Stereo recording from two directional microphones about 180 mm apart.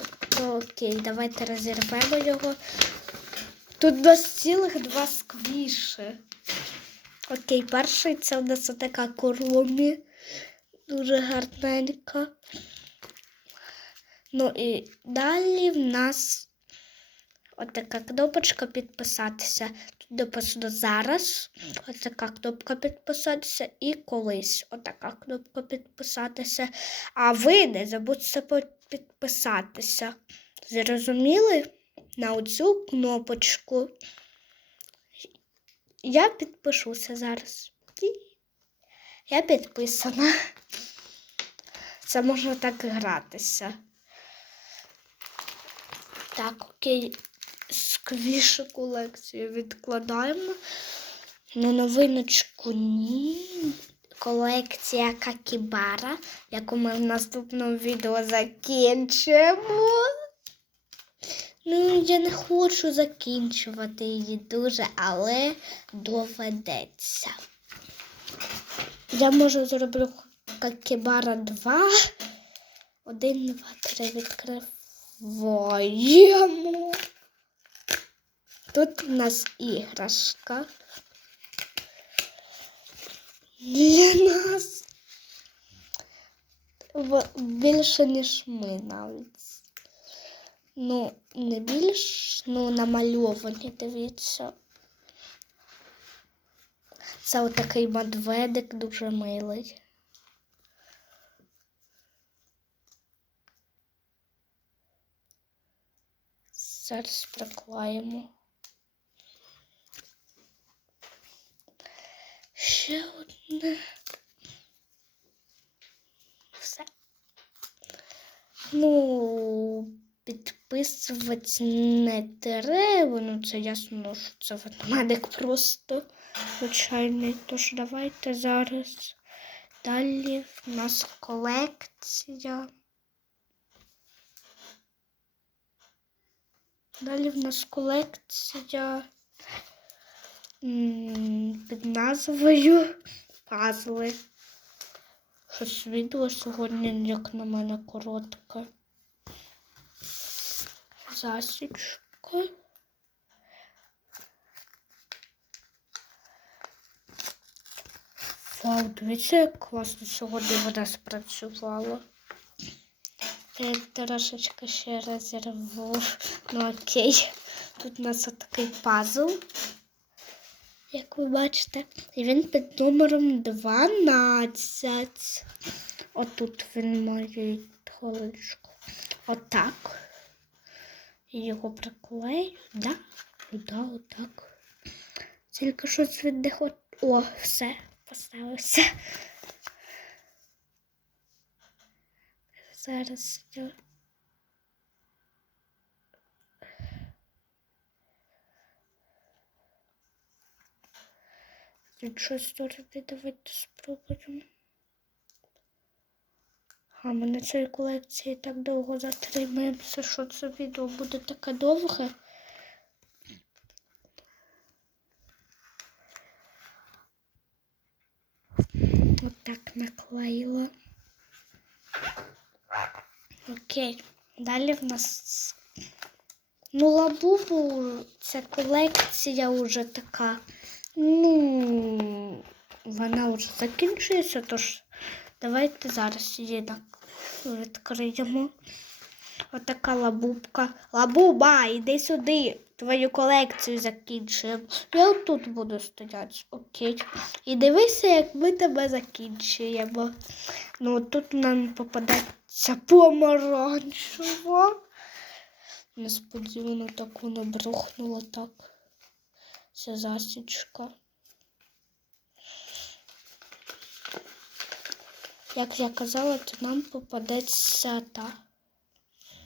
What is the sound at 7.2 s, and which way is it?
Speech, centre (ahead or behind).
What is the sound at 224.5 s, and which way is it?
A child's voice, 35° right (ahead or behind).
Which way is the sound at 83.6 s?
30° right (ahead or behind).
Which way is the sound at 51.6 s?
40° right (ahead or behind).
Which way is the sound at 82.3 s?
30° right (ahead or behind).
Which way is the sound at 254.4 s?
10° left (ahead or behind).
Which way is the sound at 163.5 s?
30° right (ahead or behind).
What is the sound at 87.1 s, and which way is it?
Speech, 30° right (ahead or behind).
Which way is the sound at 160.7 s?
10° left (ahead or behind).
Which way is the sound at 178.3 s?
50° right (ahead or behind).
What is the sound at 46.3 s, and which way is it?
Speech, 10° right (ahead or behind).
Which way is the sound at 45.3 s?
5° left (ahead or behind).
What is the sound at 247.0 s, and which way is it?
Speech, 40° right (ahead or behind).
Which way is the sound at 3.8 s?
20° right (ahead or behind).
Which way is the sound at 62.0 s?
25° right (ahead or behind).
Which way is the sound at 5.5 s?
5° left (ahead or behind).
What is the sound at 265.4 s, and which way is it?
Speech, 25° right (ahead or behind).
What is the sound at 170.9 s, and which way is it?
Speech, 35° right (ahead or behind).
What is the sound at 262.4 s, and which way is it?
Wheeze, 35° right (ahead or behind).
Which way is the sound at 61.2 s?
25° right (ahead or behind).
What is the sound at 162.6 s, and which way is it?
Dog, 35° right (ahead or behind).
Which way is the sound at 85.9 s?
30° right (ahead or behind).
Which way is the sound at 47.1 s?
65° right (ahead or behind).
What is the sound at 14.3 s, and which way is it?
Speech, 20° right (ahead or behind).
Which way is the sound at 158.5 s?
40° right (ahead or behind).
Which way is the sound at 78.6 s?
25° right (ahead or behind).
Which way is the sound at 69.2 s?
30° right (ahead or behind).